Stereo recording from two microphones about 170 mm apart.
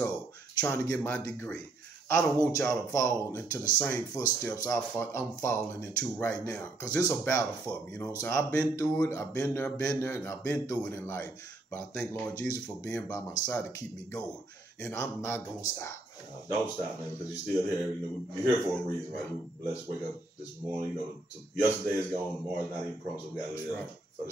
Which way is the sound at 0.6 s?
10° left (ahead or behind).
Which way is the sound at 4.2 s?
20° left (ahead or behind).